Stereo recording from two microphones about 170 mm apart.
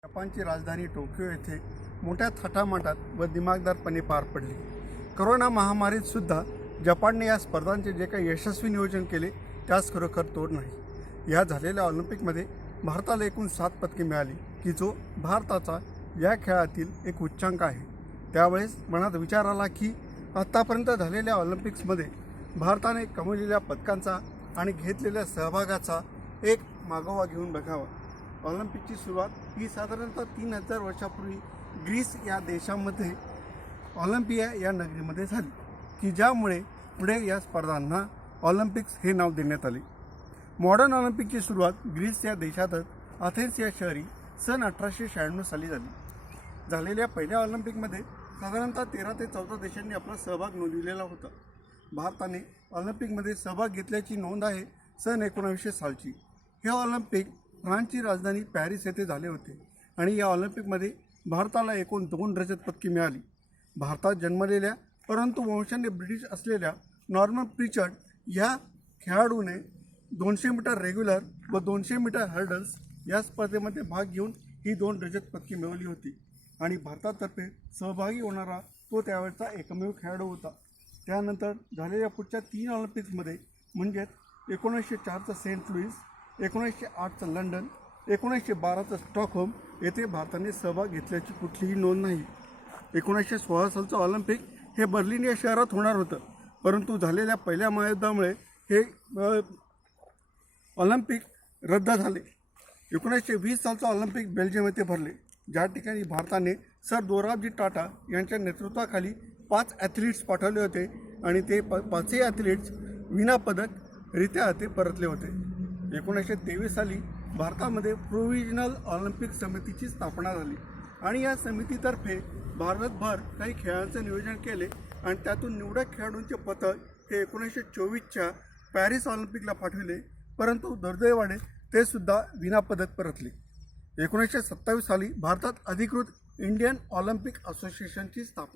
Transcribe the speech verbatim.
जपानची राजधानी टोकियो येथे मोठ्या थाटामाटात व दिमागदारपणे पार पडली। कोरोना महामारीत सुद्धा जपानने या स्पर्धांचे जे काही यशस्वी नियोजन केले त्यास खरोखर तोड नाही। या झालेल्या ऑलिम्पिकमध्ये भारताला एकूण सात पदके मिळाली की जो भारताचा या खेळातील एक उच्चांक आहे। त्यावेळेस मनात विचार आला की आतापर्यंत झालेल्या ऑलिम्पिक्समध्ये भारताने कमवलेल्या पदकांचा आणि घेतलेल्या सहभागाचा एक मागोवा घेऊन बघावा। ऑलिम्पिकची सुरुवात ही साधारणतः तीन हजार वर्षापूर्वी ग्रीस या देशामध्ये ऑलिम्पिया या नगरीमध्ये झाली की ज्यामुळे पुढे या स्पर्धांना ऑलिम्पिक्स हे नाव देण्यात आले। मॉडर्न ऑलिम्पिकची सुरुवात ग्रीस या देशातच अथेन्स या शहरी सन अठराशे शहाण्णव साली झाली। झालेल्या पहिल्या ऑलिम्पिकमध्ये साधारणतः तेरा ते चौदा देशांनी आपला सहभाग नोंदविलेला होता। भारताने ऑलिम्पिकमध्ये सहभाग घेतल्याची नोंद आहे सन एकोणावीसशे सालची। हे ऑलिम्पिक फ्रान्सची राजधानी पॅरिस येथे झाले होते आणि या ऑलिम्पिकमध्ये भारताला एकूण दोन रजत पदके मिळाली। भारतात जन्मलेल्या परंतु वंशाने ब्रिटिश असलेल्या नॉर्मन प्रिचर्ड या खेळाडूने दोनशे मीटर रेग्युलर व दोनशे मीटर हर्डल्स या स्पर्धेमध्ये भाग घेऊन ही दोन रजत पदके मिळवली होती आणि भारतातर्फे सहभागी होणारा तो त्यावेळचा एकमेव खेळाडू होता। त्यानंतर झालेल्या पुढच्या तीन ऑलिम्पिक्समध्ये म्हणजेच एकोणीसशे चारचं सेंट लुईस, एकोणीसशे आठचं लंडन, एकोणीसशे बाराचं स्टॉकहोम येथे भारताने सहभाग घेतल्याची कुठलीही नोंद नाही। एकोणीसशे सोळा सालचं ऑलिम्पिक हे बर्लिन या शहरात होणार होतं, परंतु झालेल्या पहिल्या महायुद्धामुळे हे ऑलिम्पिक रद्द झाले। एकोणीसशे वीस सालचं ऑलिम्पिक बेल्जियम येथे भरले, ज्या ठिकाणी भारताने सर दोराबजी टाटा यांच्या नेतृत्वाखाली पाच ॲथलीट्स पाठवले होते आणि ते प पाचही ॲथलीट्स विनापदक रित्या हाती परतले होते। एकोणीसशे तेवीस साली भारतामध्ये प्रोव्हिजनल ऑलिम्पिक समितीची स्थापना झाली आणि या समितीतर्फे भारतभर काही खेळांचे नियोजन केले आणि त्यातून निवडक खेळाडूंचे पथक हे एकोणीसशे चोवीसच्या पॅरिस ऑलिम्पिकला पाठविले, परंतु दुर्दैवाने ते सुद्धा विनापदक परतले। एकोणीसशे सत्तावीस साली भारतात अधिकृत इंडियन ऑलिम्पिक असोसिएशनची स्थापना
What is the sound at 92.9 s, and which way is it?
Speech, 10° right (ahead or behind).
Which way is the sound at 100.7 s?
10° right (ahead or behind).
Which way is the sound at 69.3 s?
Centre (ahead or behind).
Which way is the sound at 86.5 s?
10° right (ahead or behind).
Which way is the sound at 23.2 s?
Centre (ahead or behind).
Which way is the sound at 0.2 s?
Centre (ahead or behind).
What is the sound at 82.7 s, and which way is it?
Speech, 5° right (ahead or behind).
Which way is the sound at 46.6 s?
10° right (ahead or behind).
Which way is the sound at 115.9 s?
5° right (ahead or behind).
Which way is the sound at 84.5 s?
10° right (ahead or behind).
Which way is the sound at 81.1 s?
20° right (ahead or behind).